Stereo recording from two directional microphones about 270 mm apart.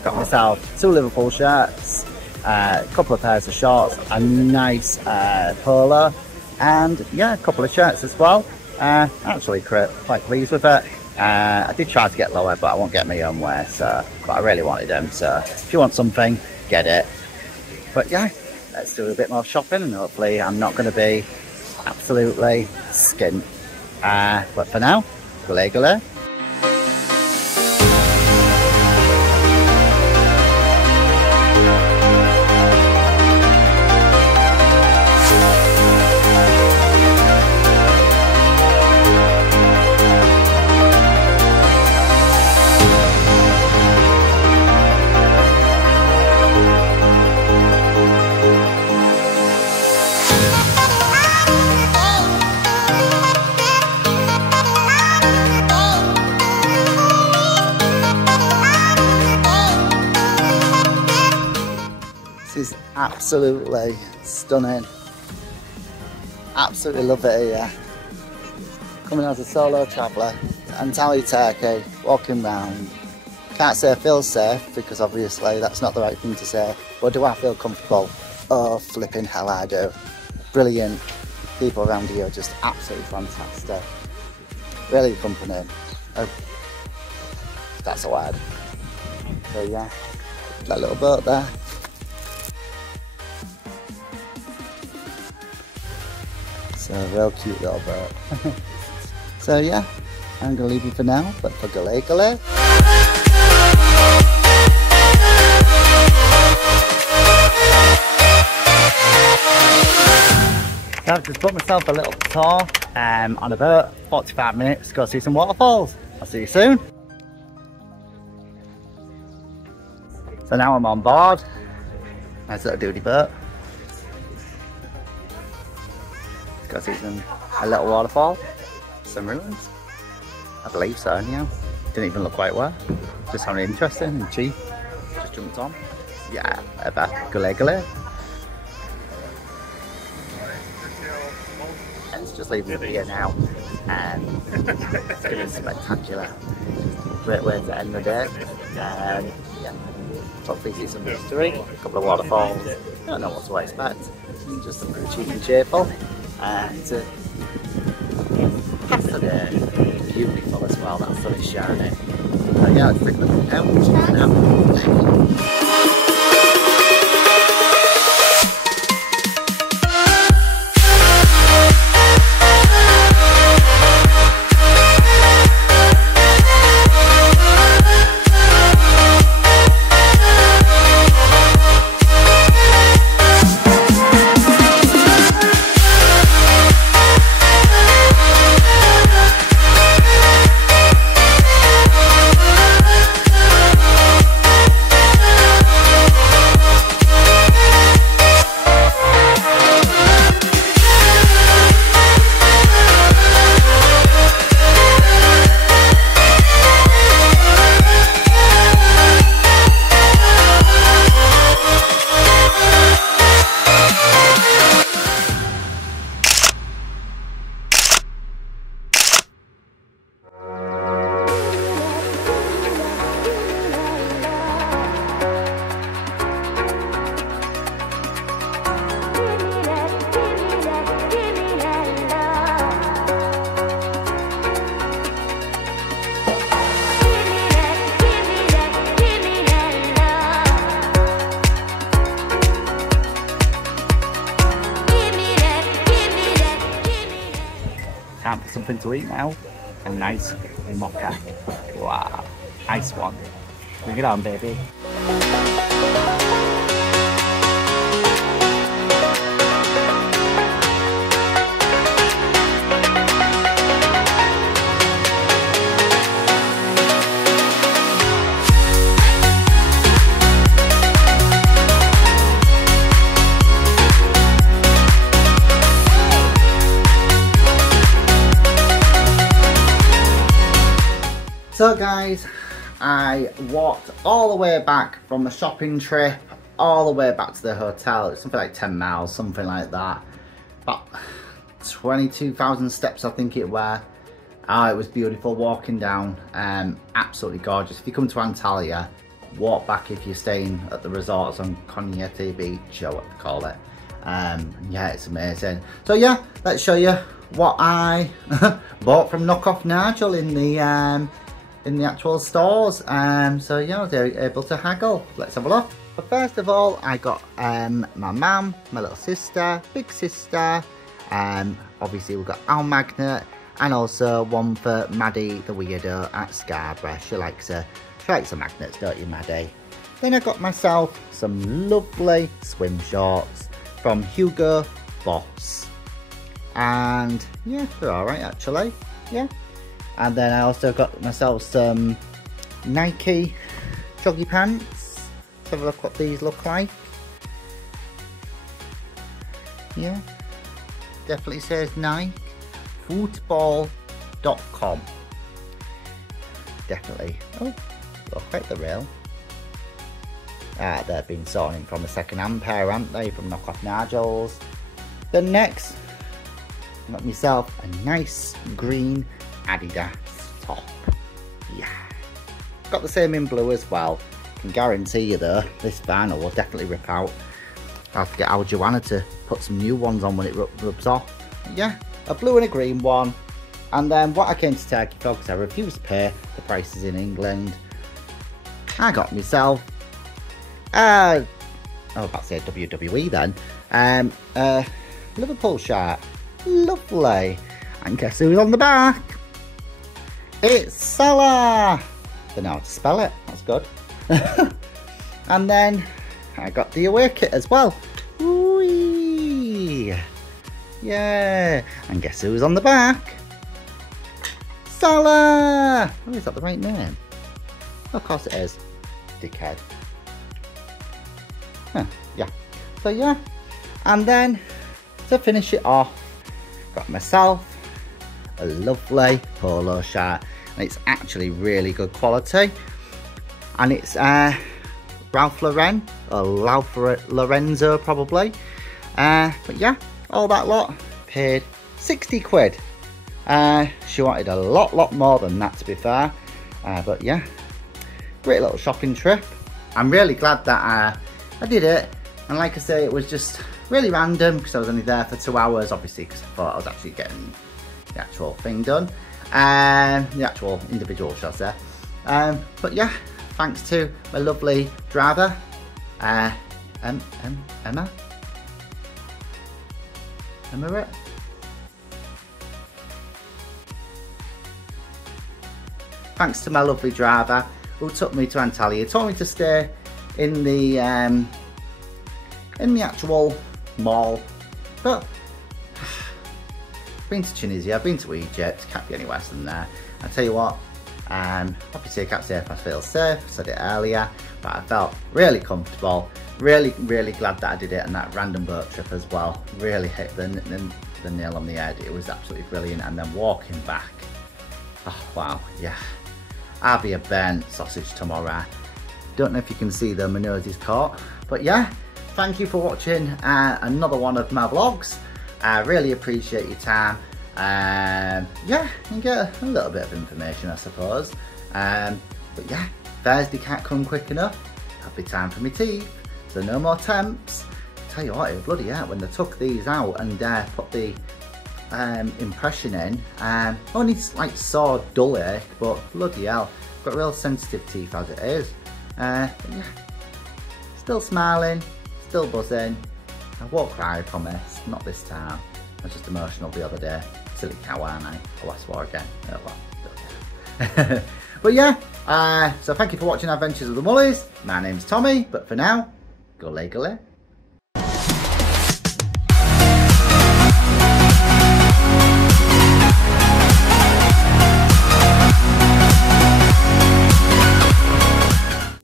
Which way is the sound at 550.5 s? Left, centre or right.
Centre.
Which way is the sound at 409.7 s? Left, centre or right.
Centre.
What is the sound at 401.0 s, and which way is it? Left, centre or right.
Speech, centre.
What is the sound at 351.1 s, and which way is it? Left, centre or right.
Speech, centre.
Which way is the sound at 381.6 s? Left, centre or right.
Centre.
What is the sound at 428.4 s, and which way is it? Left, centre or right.
Speech, centre.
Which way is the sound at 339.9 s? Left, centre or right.
Left.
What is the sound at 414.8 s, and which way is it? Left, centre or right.
Speech, centre.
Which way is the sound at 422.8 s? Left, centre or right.
Centre.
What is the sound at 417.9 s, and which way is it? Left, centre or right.
Speech, centre.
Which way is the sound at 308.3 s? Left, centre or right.
Centre.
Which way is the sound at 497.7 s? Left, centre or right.
Centre.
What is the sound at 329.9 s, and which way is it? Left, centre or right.
Speech, left.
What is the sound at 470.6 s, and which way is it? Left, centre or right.
Speech, centre.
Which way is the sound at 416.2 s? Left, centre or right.
Centre.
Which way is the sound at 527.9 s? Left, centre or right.
Centre.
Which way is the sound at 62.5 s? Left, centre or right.
Centre.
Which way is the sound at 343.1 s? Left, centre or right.
Centre.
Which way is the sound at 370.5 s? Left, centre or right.
Centre.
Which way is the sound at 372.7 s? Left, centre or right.
Centre.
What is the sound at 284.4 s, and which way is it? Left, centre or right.
Speech, centre.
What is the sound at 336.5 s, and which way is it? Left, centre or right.
Speech, centre.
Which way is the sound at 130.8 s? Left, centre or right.
Centre.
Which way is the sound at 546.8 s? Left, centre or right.
Centre.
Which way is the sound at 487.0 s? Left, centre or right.
Centre.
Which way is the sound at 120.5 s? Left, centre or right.
Centre.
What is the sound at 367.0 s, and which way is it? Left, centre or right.
Speech, centre.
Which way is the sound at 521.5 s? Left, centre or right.
Centre.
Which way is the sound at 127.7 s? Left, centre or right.
Centre.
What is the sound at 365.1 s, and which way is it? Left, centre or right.
Speech, left.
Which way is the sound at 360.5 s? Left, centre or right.
Centre.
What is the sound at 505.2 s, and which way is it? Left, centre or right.
Speech, centre.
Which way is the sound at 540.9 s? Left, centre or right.
Centre.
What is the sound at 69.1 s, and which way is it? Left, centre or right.
Speech, centre.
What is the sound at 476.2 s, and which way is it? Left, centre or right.
Speech, centre.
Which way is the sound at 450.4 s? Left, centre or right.
Centre.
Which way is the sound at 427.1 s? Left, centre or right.
Centre.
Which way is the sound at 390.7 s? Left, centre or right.
Centre.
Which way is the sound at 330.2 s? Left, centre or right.
Centre.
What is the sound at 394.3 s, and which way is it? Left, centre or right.
Speech, centre.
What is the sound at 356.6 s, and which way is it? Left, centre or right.
Speech, centre.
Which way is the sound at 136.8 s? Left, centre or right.
Centre.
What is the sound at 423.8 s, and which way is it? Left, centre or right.
Speech, left.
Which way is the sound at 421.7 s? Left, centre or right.
Centre.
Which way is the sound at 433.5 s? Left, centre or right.
Centre.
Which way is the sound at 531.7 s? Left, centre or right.
Centre.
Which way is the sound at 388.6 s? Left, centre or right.
Centre.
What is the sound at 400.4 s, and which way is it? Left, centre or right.
Speech, centre.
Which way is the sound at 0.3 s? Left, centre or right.
Centre.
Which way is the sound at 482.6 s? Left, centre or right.
Centre.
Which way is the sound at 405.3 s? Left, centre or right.
Centre.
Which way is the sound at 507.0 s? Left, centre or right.
Centre.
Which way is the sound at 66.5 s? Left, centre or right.
Centre.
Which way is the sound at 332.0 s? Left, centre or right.
Centre.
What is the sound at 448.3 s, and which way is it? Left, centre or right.
Speech, centre.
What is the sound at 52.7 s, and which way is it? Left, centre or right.
Music, centre.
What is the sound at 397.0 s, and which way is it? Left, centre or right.
Speech, centre.